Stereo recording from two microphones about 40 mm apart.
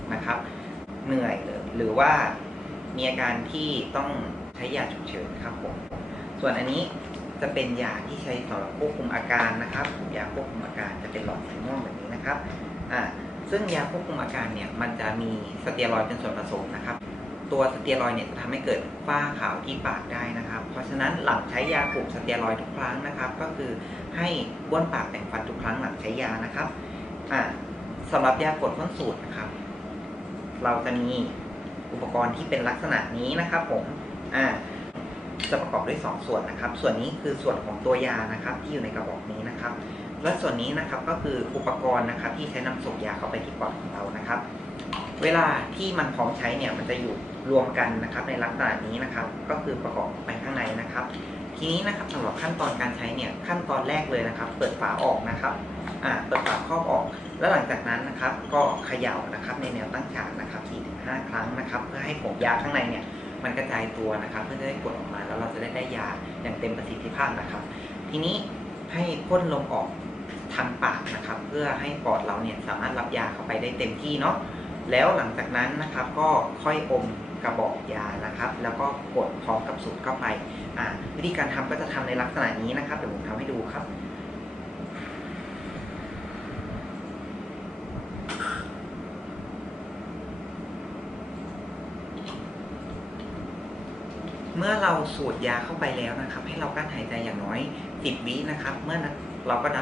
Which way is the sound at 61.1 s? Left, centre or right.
Centre.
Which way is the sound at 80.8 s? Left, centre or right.
Centre.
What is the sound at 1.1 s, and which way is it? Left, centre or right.
Speech, centre.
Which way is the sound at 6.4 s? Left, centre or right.
Centre.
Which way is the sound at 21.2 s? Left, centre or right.
Centre.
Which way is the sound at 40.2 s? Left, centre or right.
Centre.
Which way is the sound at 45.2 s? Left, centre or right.
Centre.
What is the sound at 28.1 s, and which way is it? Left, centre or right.
A woman's voice, centre.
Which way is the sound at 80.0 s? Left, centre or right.
Centre.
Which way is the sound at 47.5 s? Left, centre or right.
Centre.